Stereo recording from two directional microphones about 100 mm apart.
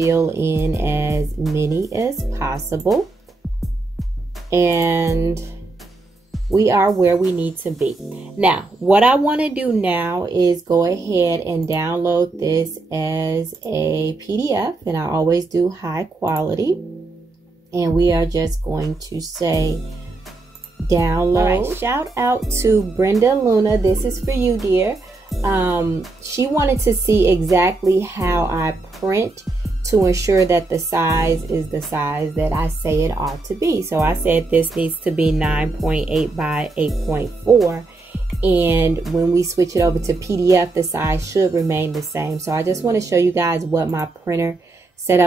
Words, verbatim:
fill in as many as possible. And we are where we need to be. Now, what I want to do now is go ahead and download this as a P D F, and I always do high quality. And we are just going to say download. All right, shout out to Brenda Luna. This is for you, dear. Um, she wanted to see exactly how I print to ensure that the size is the size that I say it ought to be. So I said this needs to be nine point eight by eight point four. And when we switch it over to P D F, the size should remain the same. So I just want to show you guys what my printer set up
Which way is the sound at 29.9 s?
30° right (ahead or behind).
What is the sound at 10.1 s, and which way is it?
Speech, 40° right (ahead or behind).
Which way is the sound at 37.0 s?
25° right (ahead or behind).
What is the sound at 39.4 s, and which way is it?
Speech, 35° right (ahead or behind).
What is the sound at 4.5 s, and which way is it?
Speech, 30° right (ahead or behind).